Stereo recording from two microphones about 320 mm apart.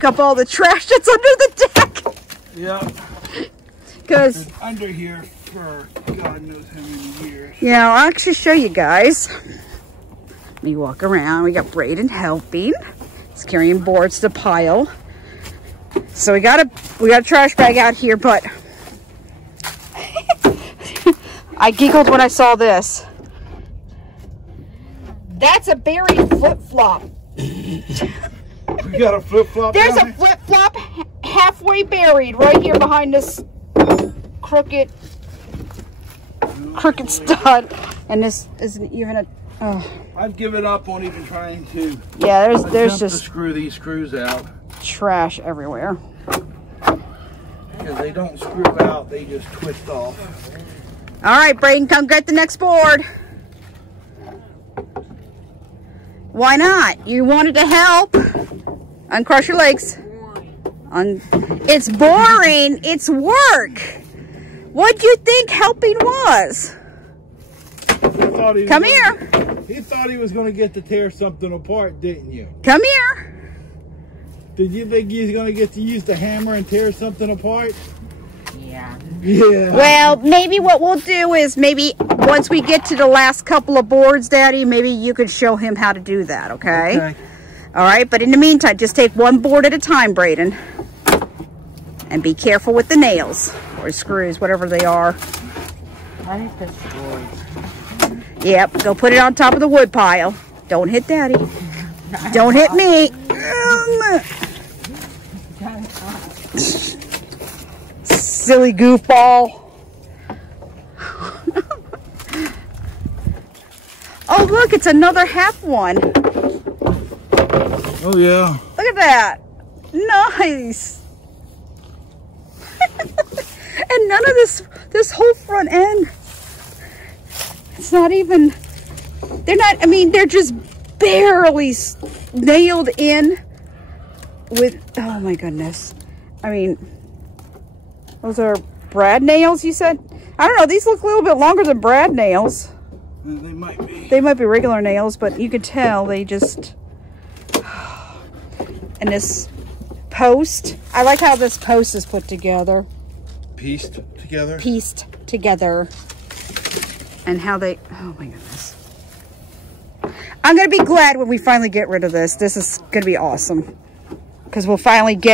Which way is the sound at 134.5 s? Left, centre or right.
Centre.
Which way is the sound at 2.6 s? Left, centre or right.
Centre.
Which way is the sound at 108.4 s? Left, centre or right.
Centre.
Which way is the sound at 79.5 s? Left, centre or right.
Left.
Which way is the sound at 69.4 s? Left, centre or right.
Left.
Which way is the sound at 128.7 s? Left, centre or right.
Left.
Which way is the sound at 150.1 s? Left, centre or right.
Centre.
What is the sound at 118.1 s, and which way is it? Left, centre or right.
Speech, centre.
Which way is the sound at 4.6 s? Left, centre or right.
Centre.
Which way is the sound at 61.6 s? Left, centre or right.
Centre.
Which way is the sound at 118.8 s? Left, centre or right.
Centre.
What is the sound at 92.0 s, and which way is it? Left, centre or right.
A man's voice, centre.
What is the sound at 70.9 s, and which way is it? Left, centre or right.
A man's voice, left.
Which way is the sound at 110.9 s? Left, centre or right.
Centre.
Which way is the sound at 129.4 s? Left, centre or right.
Centre.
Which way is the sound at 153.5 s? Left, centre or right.
Left.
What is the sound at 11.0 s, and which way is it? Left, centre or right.
Speech, centre.